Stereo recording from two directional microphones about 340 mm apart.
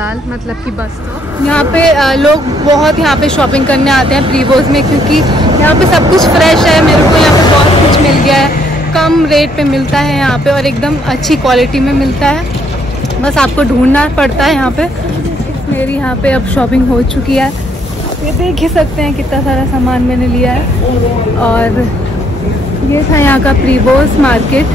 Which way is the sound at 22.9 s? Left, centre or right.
Centre.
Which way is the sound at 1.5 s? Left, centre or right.
Centre.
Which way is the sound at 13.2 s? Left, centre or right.
Centre.